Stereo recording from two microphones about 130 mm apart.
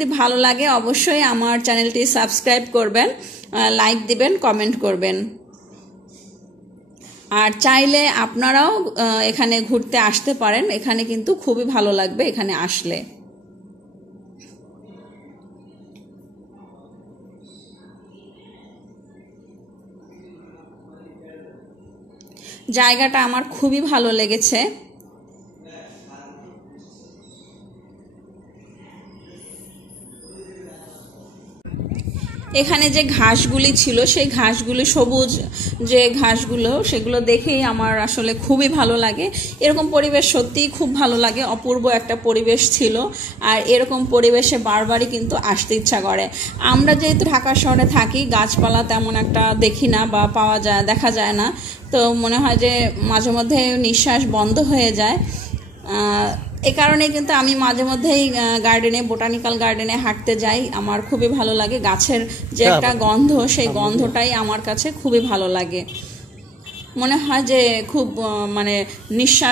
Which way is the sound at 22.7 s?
15° right (ahead or behind).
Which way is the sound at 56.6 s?
10° right (ahead or behind).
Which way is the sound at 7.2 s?
10° right (ahead or behind).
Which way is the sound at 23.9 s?
15° right (ahead or behind).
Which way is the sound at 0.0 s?
10° right (ahead or behind).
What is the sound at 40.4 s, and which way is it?
A woman's voice, 20° right (ahead or behind).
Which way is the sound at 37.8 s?
10° right (ahead or behind).